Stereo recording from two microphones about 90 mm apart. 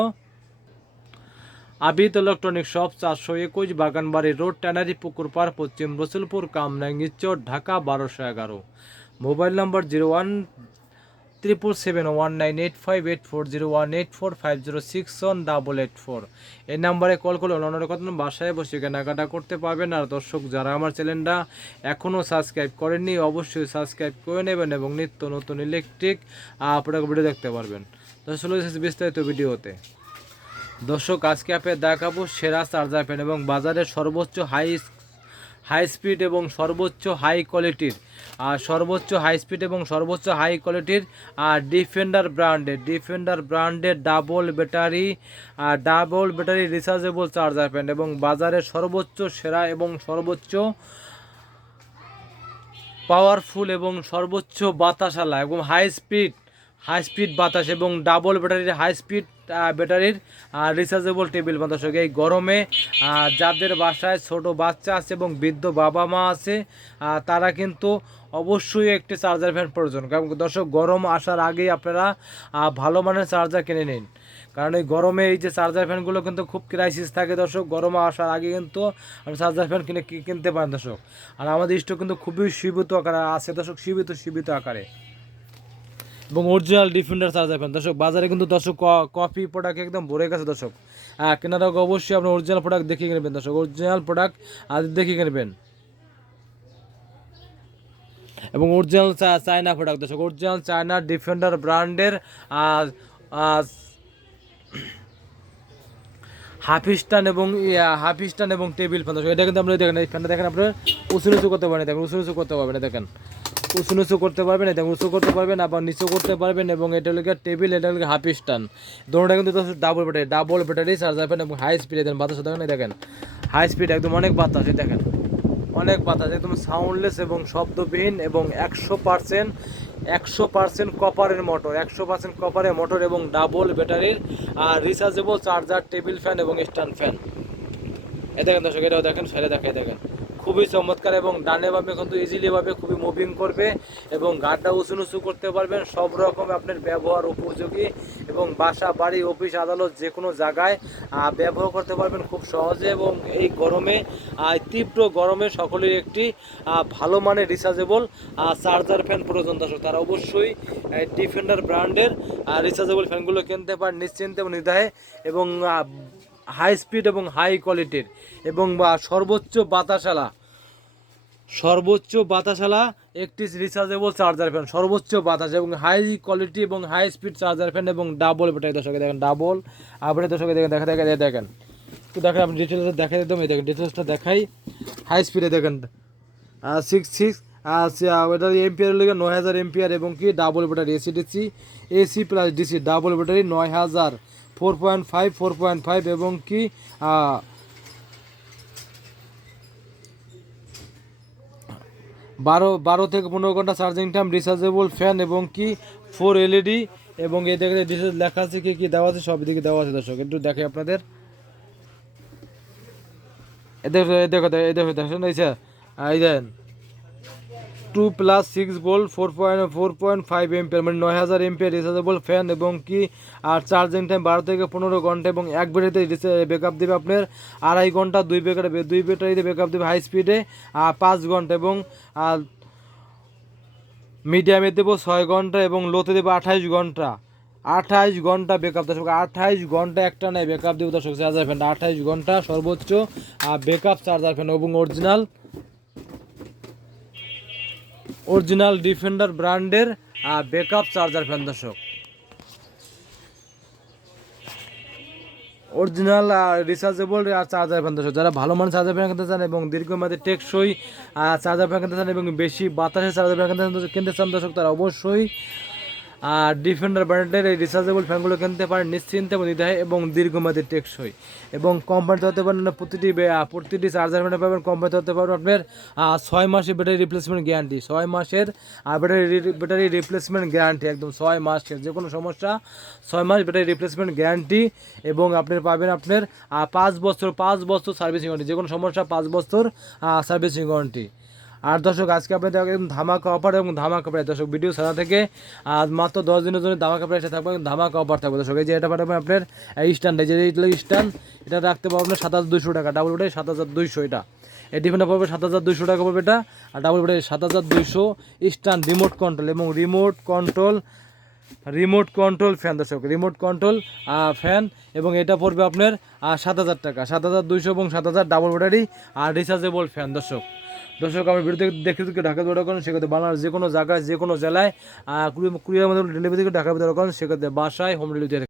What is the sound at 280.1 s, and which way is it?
Speech, 35° right (ahead or behind).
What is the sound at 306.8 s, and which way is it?
Speech, 55° right (ahead or behind).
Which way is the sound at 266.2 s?
15° right (ahead or behind).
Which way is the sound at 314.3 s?
85° right.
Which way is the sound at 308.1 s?
65° right (ahead or behind).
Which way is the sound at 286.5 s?
25° right (ahead or behind).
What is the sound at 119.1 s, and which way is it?
Speech, 45° right (ahead or behind).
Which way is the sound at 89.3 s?
50° right (ahead or behind).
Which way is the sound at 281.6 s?
60° right (ahead or behind).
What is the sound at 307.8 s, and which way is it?
Speech, 90° right.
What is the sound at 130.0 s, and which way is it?
Speech, 60° right (ahead or behind).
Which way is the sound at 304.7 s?
20° right (ahead or behind).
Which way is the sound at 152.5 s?
60° right (ahead or behind).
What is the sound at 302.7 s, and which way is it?
Speech, 30° right (ahead or behind).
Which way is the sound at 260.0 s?
25° right (ahead or behind).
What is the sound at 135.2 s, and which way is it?
Speech, 55° right (ahead or behind).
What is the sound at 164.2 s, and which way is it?
A man's voice, 40° right (ahead or behind).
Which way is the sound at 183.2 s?
90° right.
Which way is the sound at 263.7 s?
65° right (ahead or behind).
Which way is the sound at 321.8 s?
25° right (ahead or behind).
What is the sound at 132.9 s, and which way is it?
Speech, 60° right (ahead or behind).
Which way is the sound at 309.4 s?
40° right (ahead or behind).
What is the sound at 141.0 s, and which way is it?
Speech, 80° right.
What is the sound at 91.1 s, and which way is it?
Speech, 55° right (ahead or behind).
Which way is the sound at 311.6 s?
15° right (ahead or behind).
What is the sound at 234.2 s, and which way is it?
A man's voice, 20° right (ahead or behind).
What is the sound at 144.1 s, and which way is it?
Speech, 65° right (ahead or behind).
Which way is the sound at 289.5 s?
50° right (ahead or behind).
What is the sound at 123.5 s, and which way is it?
Speech, 35° right (ahead or behind).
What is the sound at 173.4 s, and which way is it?
Speech, 40° right (ahead or behind).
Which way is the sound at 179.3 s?
25° right (ahead or behind).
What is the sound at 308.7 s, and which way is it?
Speech, 50° right (ahead or behind).